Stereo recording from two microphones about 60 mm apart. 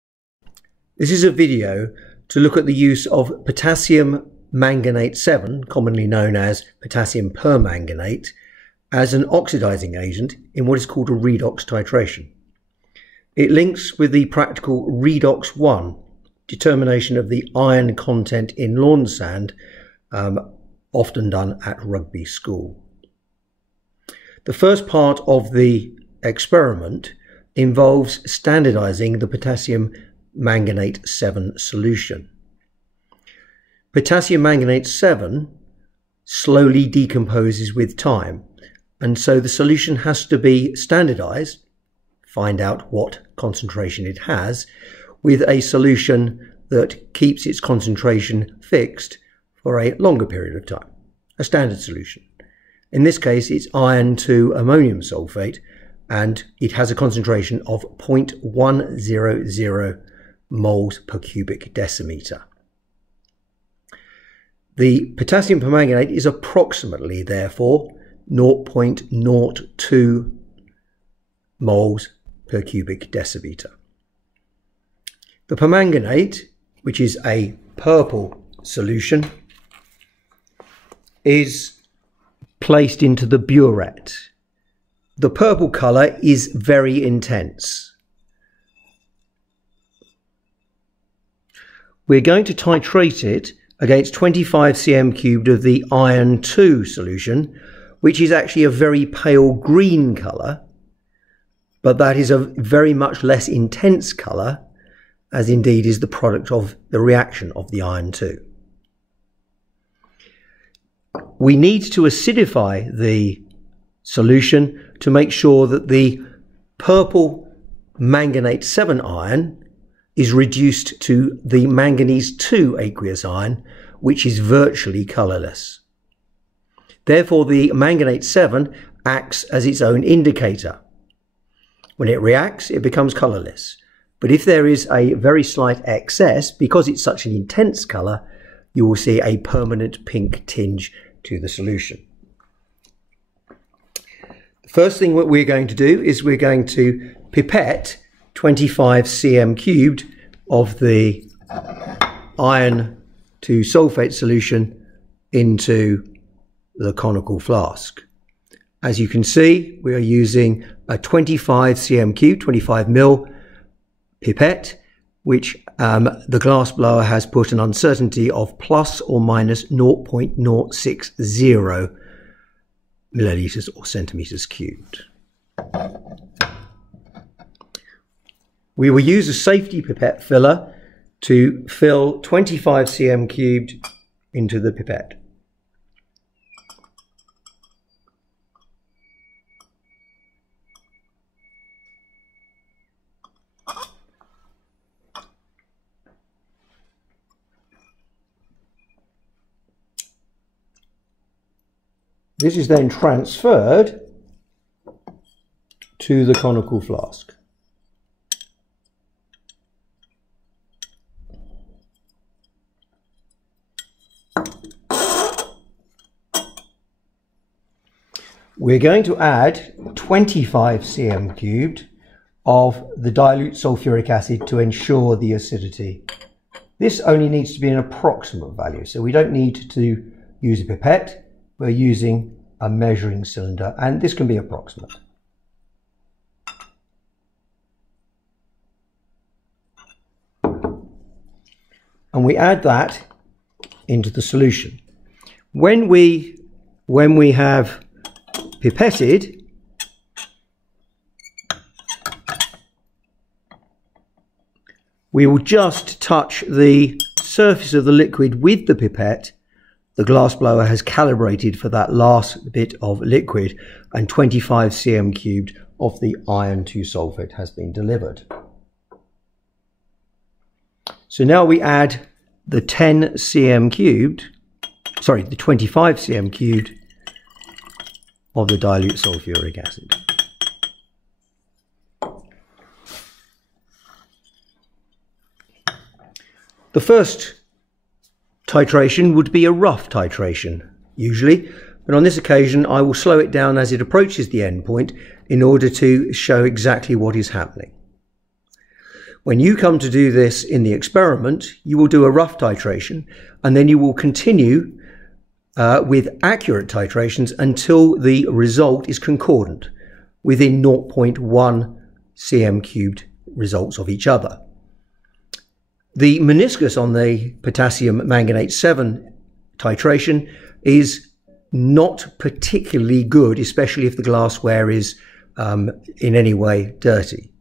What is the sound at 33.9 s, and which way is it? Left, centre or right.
Speech, centre.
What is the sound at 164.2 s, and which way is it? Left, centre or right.
Speech, centre.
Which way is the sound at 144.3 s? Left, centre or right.
Right.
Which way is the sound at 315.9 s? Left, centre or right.
Centre.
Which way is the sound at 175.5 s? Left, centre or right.
Left.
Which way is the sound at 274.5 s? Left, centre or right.
Left.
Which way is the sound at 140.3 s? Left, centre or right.
Centre.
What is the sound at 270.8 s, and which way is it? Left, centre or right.
Speech, left.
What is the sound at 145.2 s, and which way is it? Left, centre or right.
Speech, right.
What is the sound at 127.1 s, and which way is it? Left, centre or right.
Speech, centre.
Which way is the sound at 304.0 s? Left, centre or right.
Centre.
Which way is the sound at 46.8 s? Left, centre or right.
Right.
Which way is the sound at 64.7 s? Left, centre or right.
Right.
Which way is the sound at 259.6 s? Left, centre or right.
Centre.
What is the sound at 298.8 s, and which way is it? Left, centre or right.
Speech, centre.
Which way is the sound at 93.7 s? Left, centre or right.
Centre.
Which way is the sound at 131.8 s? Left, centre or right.
Right.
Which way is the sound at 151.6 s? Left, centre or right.
Left.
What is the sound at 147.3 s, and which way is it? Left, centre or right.
Speech, centre.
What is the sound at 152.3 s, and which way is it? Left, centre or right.
Speech, centre.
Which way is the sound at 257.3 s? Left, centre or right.
Left.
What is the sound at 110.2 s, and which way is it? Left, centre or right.
Tick-tock, centre.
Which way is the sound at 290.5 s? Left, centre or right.
Centre.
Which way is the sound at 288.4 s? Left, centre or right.
Centre.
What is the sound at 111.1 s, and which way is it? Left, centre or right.
Speech, centre.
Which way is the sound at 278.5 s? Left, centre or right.
Centre.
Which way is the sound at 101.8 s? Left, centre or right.
Centre.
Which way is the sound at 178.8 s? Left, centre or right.
Centre.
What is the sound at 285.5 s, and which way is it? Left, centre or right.
Cutlery, left.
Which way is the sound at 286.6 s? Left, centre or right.
Left.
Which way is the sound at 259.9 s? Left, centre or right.
Centre.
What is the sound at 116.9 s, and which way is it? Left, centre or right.
Speech, centre.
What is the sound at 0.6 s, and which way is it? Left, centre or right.
Speech, right.